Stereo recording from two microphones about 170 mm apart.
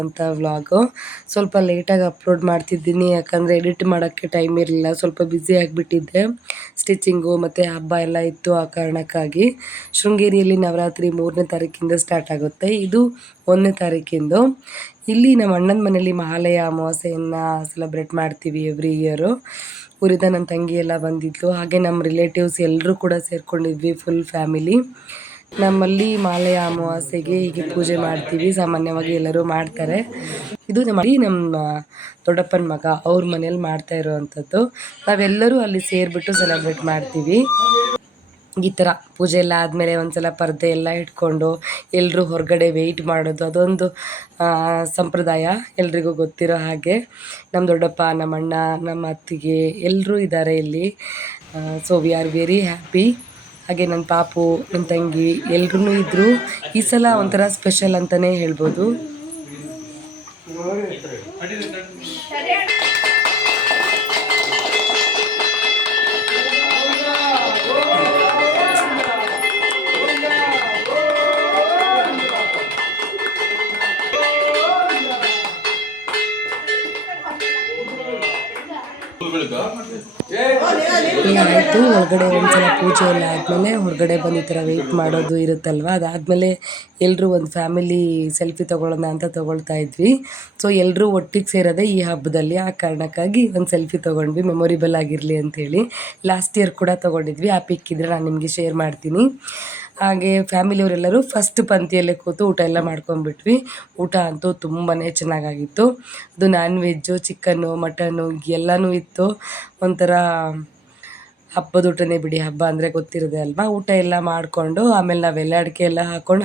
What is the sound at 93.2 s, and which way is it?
Speech, 15° right (ahead or behind).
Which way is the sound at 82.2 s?
15° right (ahead or behind).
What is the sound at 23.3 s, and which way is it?
Speech, 15° right (ahead or behind).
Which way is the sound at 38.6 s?
15° right (ahead or behind).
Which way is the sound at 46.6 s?
15° right (ahead or behind).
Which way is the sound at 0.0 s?
10° right (ahead or behind).